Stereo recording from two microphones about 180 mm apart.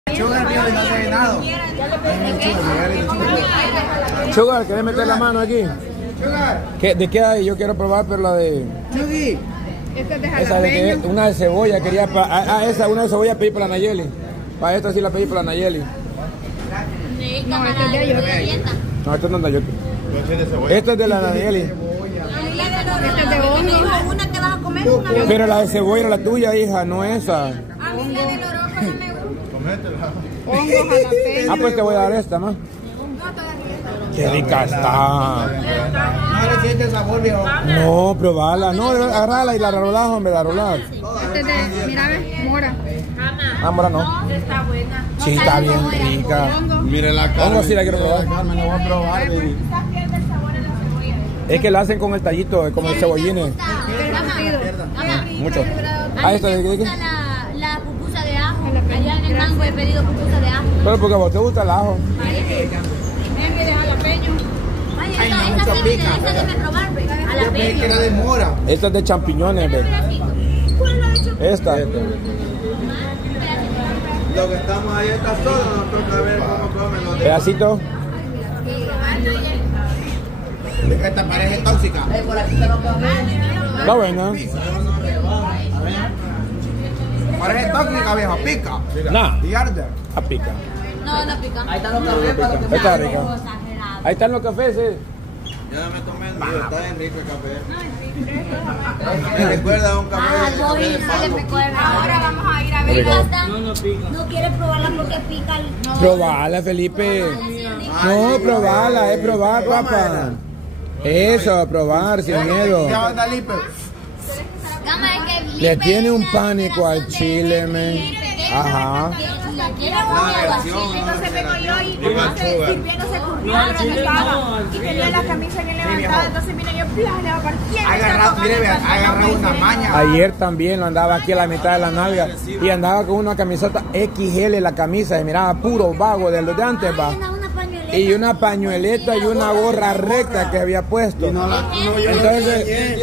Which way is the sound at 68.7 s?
20° right (ahead or behind).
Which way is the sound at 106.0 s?
35° right (ahead or behind).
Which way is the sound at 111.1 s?
30° right (ahead or behind).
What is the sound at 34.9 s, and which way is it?
A man's voice, 10° right (ahead or behind).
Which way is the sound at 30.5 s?
45° left (ahead or behind).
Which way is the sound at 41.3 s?
60° left (ahead or behind).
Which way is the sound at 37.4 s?
15° right (ahead or behind).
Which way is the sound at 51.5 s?
15° right (ahead or behind).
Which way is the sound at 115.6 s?
30° right (ahead or behind).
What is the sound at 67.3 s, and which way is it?
Speech, 10° left (ahead or behind).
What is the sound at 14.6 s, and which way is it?
A man's voice, 20° right (ahead or behind).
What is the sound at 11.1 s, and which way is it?
A man's voice, 35° right (ahead or behind).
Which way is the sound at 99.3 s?
20° left (ahead or behind).